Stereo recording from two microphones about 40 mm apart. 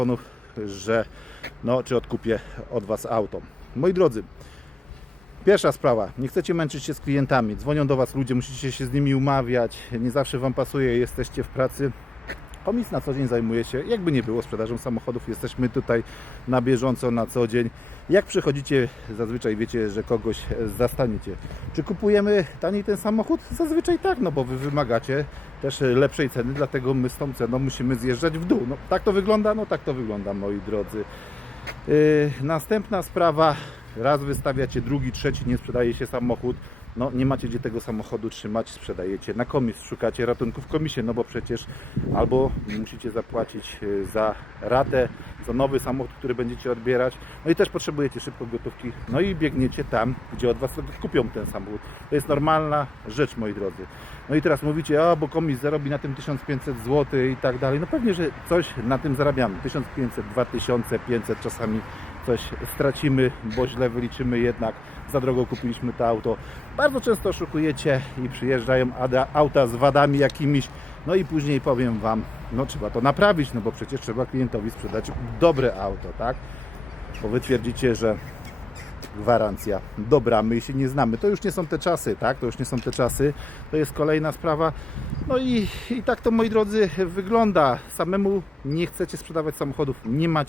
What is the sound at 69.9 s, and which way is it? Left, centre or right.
Speech, left.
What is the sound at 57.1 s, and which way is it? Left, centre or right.
Speech, left.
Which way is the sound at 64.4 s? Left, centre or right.
Left.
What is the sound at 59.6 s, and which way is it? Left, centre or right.
Speech, left.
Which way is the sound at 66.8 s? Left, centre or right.
Left.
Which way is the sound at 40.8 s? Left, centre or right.
Left.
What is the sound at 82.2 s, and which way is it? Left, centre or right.
Speech, left.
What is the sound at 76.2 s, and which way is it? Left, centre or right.
Speech, left.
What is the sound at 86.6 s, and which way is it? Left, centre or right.
Speech, centre.